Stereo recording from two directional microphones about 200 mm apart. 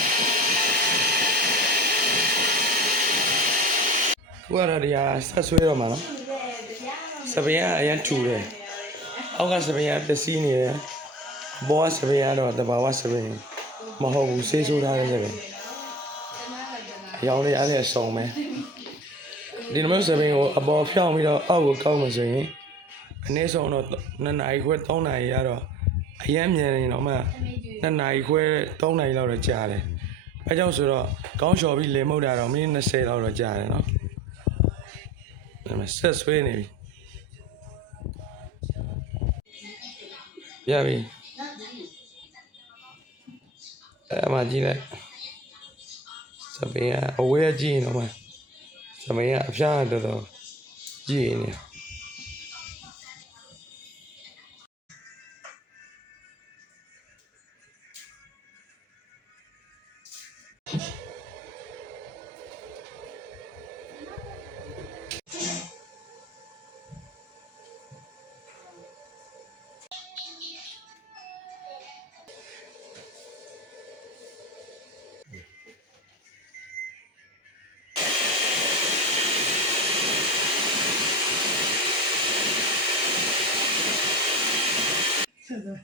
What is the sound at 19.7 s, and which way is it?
Speech, 25° right (ahead or behind).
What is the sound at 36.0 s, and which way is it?
Speech, 25° right (ahead or behind).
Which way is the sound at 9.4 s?
Centre (ahead or behind).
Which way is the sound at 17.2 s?
15° right (ahead or behind).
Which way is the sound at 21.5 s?
25° right (ahead or behind).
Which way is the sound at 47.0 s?
Centre (ahead or behind).